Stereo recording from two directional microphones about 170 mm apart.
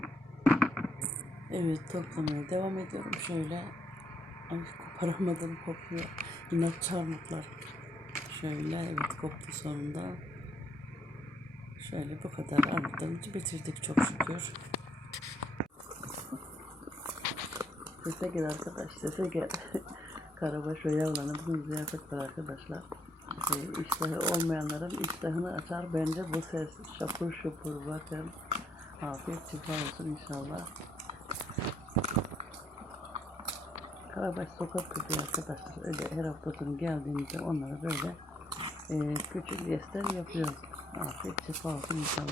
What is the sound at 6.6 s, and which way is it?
Speech, 25° right (ahead or behind).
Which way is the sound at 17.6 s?
20° right (ahead or behind).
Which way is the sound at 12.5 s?
10° right (ahead or behind).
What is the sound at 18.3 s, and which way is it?
Speech, 10° right (ahead or behind).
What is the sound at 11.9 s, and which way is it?
Speech, 30° right (ahead or behind).